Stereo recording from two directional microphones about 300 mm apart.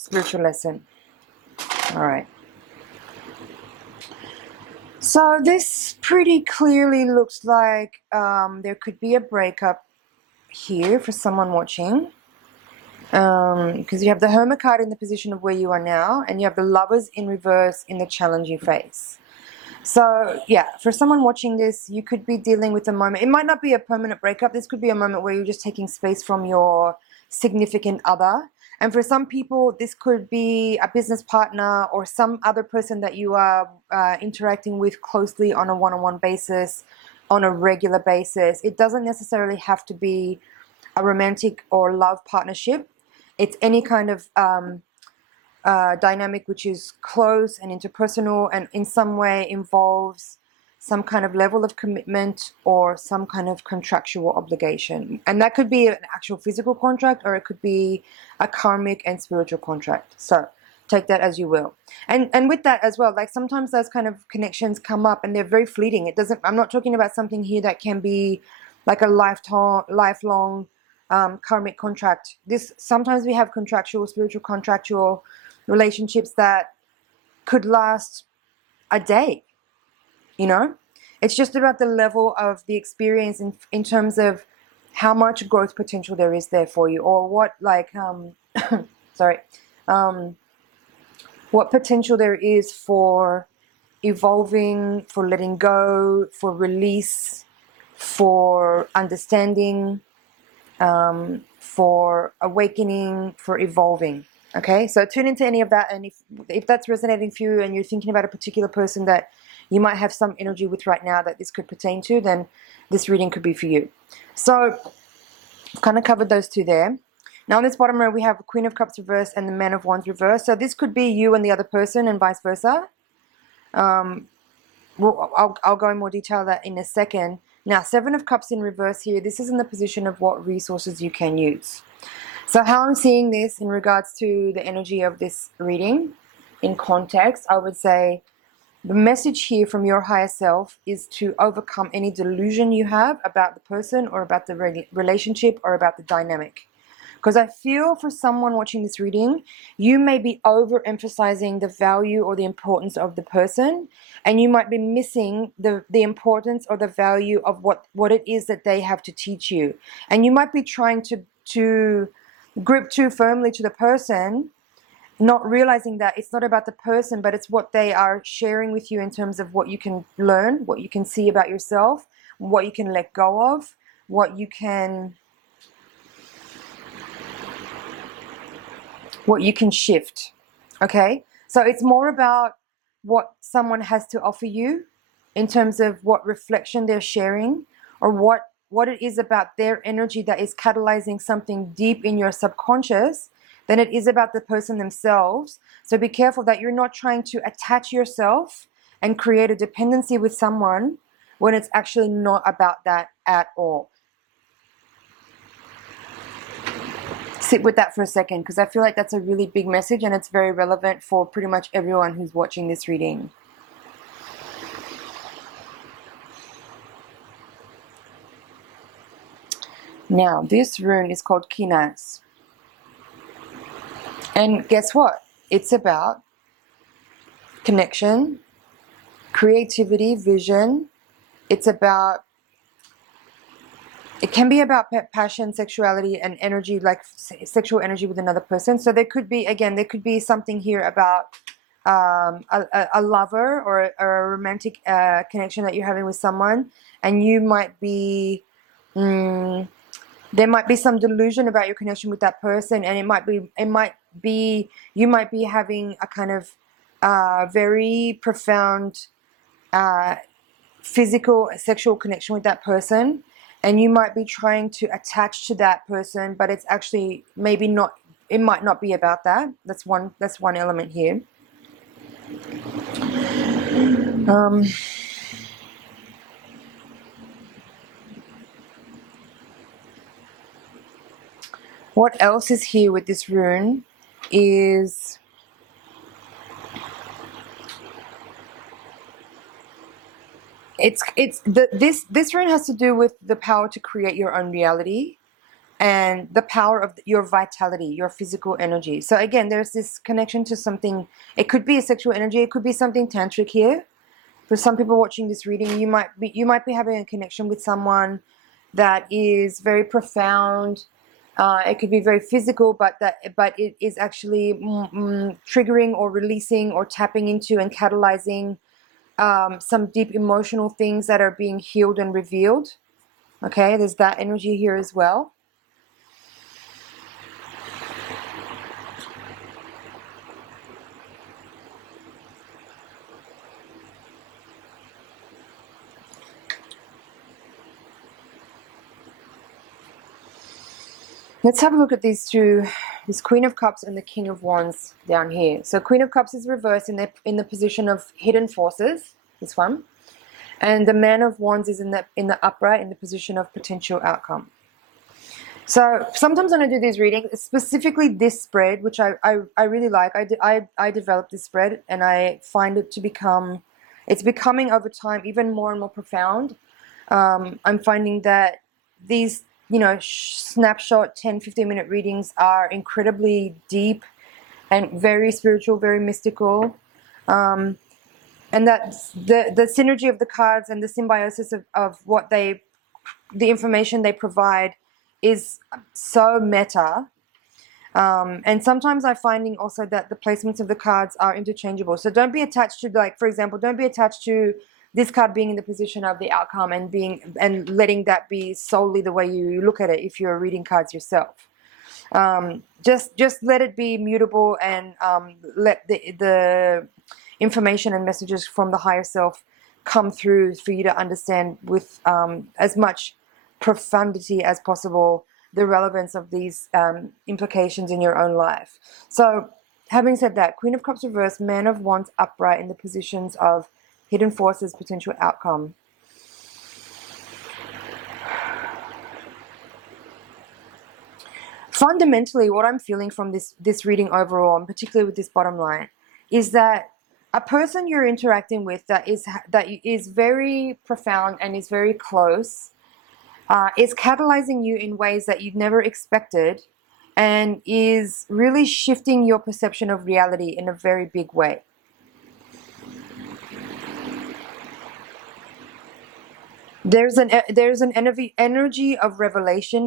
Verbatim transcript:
spiritual lesson. All right. So this pretty clearly looks like um, there could be a breakup here for someone watching. Um, because you have the Hermit card in the position of where you are now, and you have the Lovers in reverse in the challenging phase. So yeah, for someone watching this, you could be dealing with a moment. It might not be a permanent breakup. This could be a moment where you're just taking space from your significant other. And for some people, this could be a business partner or some other person that you are uh, interacting with closely on a one-on-one basis, on a regular basis. It doesn't necessarily have to be a romantic or love partnership. It's any kind of um, uh, dynamic which is close and interpersonal and in some way involves some kind of level of commitment or some kind of contractual obligation. And that could be an actual physical contract, or it could be a karmic and spiritual contract. So take that as you will. And and with that as well, like sometimes those kind of connections come up and they're very fleeting. It doesn't, I'm not talking about something here that can be like a lifetime, lifelong Um, karmic contract. This sometimes we have contractual, spiritual contractual relationships that could last a day. You know, it's just about the level of the experience in in terms of how much growth potential there is there for you, or what like um, sorry, um, what potential there is for evolving, for letting go, for release, for understanding. Um, for awakening, for evolving. Okay, so tune into any of that, and if if that's resonating for you and you're thinking about a particular person that you might have some energy with right now that this could pertain to, then this reading could be for you. So I've kind of covered those two there. Now on this bottom row we have the Queen of Cups reverse and the Man of Wands reverse. So this could be you and the other person and vice versa. Um, well, I'll, I'll go in more detail that in a second. Now, Seven of Cups in reverse here, this is in the position of what resources you can use. So how I'm seeing this in regards to the energy of this reading, in context, I would say the message here from your higher self is to overcome any delusion you have about the person or about the re relationship or about the dynamic. Because I feel for someone watching this reading, you may be overemphasizing the value or the importance of the person, and you might be missing the, the importance or the value of what, what it is that they have to teach you. And you might be trying to, to grip too firmly to the person, not realizing that it's not about the person, but it's what they are sharing with you in terms of what you can learn, what you can see about yourself, what you can let go of, what you can... what you can shift. Okay, so it's more about what someone has to offer you in terms of what reflection they're sharing, or what what it is about their energy that is catalyzing something deep in your subconscious, than it is about the person themselves. So be careful that you're not trying to attach yourself and create a dependency with someone when it's actually not about that at all. Sit with that for a second, because I feel like that's a really big message and it's very relevant for pretty much everyone who's watching this reading. Now, this rune is called Kinaz. And guess what? It's about connection, creativity, vision. It's about It can be about passion, sexuality, and energy, like sexual energy with another person. So there could be, again, there could be something here about um, a, a lover or a, or a romantic uh, connection that you're having with someone, and you might be mm, there might be some delusion about your connection with that person, and it might be, it might be, you might be having a kind of uh, very profound uh, physical, sexual connection with that person, and you might be trying to attach to that person, but it's actually maybe not, it might not be about that. That's one, that's one element here. Um, what else is here with this rune is it's it's the this this rune has to do with the power to create your own reality and the power of your vitality, your physical energy. So again, there's this connection to something. It could be a sexual energy, it could be something tantric here. For some people watching this reading, you might be you might be having a connection with someone that is very profound. Uh, it could be very physical, but that but it is actually mm, mm, triggering or releasing or tapping into and catalyzing um, some deep emotional things that are being healed and revealed. Okay, there's that energy here as well. Let's have a look at these two, this Queen of Cups and the King of Wands down here. So Queen of Cups is reversed in the, in the position of hidden forces, this one. And the Man of Wands is in the, in the upright in the position of potential outcome. So sometimes when I do these readings, specifically this spread, which I, I, I really like, I, I, I developed this spread and I find it to become, it's becoming over time even more and more profound. Um, I'm finding that these you know, snapshot ten, fifteen minute readings are incredibly deep and very spiritual, very mystical. Um, and that the, the synergy of the cards and the symbiosis of, of what they, the information they provide is so meta. Um, and sometimes I'm finding also that the placements of the cards are interchangeable. So don't be attached to, like, for example, don't be attached to this card being in the position of the outcome and being and letting that be solely the way you look at it if you're reading cards yourself. Um, just just let it be mutable and um, let the, the information and messages from the higher self come through for you to understand with um, as much profundity as possible the relevance of these um, implications in your own life. So having said that, Queen of Cups reversed, Man of Wands upright in the positions of hidden forces, potential outcome. Fundamentally, what I'm feeling from this, this reading overall, and particularly with this bottom line, is that a person you're interacting with that is, that is very profound and is very close uh, is catalyzing you in ways that you've never expected and is really shifting your perception of reality in a very big way. There's an there's an energy energy of revelation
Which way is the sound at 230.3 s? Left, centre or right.
Centre.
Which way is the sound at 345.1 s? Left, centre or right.
Centre.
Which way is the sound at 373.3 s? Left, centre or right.
Right.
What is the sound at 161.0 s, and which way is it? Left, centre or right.
A woman's voice, centre.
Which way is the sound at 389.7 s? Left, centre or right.
Centre.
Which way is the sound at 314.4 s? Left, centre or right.
Right.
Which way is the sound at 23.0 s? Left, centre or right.
Centre.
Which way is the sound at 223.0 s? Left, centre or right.
Centre.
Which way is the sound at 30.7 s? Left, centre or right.
Centre.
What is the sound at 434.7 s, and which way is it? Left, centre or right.
Speech, centre.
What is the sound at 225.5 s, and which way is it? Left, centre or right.
A woman's voice, centre.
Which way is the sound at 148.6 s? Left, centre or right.
Centre.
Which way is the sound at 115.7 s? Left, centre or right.
Centre.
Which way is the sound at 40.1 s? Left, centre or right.
Right.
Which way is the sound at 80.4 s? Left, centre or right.
Centre.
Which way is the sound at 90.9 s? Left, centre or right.
Centre.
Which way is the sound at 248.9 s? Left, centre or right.
Centre.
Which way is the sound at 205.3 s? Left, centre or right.
Centre.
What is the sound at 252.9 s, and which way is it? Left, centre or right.
A woman's voice, centre.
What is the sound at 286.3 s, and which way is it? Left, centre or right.
Vehicle, centre.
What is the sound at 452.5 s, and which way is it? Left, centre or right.
Vehicle, centre.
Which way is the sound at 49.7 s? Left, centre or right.
Centre.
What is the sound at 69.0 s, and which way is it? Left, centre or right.
Speech, centre.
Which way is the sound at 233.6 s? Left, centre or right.
Centre.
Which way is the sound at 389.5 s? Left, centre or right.
Right.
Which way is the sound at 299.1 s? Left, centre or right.
Centre.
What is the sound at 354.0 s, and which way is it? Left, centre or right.
Speech, centre.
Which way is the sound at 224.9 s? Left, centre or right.
Centre.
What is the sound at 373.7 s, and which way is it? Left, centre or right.
Speech, centre.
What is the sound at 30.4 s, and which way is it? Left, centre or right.
Speech, right.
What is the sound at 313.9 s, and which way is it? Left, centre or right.
A woman's voice, centre.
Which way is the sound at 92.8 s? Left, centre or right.
Right.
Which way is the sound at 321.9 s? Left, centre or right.
Centre.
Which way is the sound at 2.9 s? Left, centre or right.
Centre.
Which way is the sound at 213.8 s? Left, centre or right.
Centre.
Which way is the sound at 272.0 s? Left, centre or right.
Centre.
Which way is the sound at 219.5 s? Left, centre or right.
Centre.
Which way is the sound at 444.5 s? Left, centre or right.
Right.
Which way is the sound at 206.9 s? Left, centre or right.
Centre.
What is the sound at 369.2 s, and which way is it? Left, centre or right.
A woman's voice, right.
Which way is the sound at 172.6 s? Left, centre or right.
Centre.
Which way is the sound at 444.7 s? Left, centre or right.
Centre.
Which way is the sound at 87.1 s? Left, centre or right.
Right.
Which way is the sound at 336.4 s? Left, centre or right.
Centre.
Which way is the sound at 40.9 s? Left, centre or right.
Centre.